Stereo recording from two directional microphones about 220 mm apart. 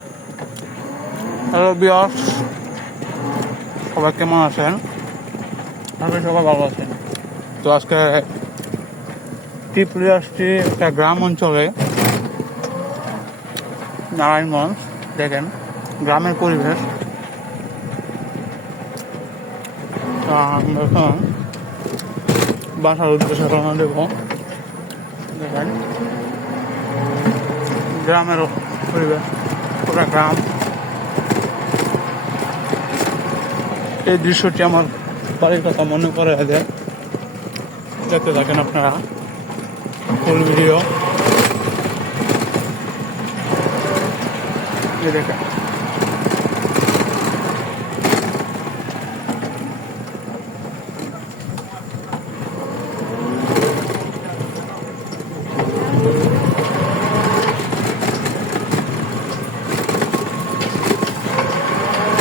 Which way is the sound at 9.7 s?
10° right (ahead or behind).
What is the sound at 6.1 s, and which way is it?
Speech, 10° right (ahead or behind).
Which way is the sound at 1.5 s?
20° right (ahead or behind).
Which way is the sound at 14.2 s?
10° right (ahead or behind).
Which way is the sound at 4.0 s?
20° right (ahead or behind).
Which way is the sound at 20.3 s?
25° right (ahead or behind).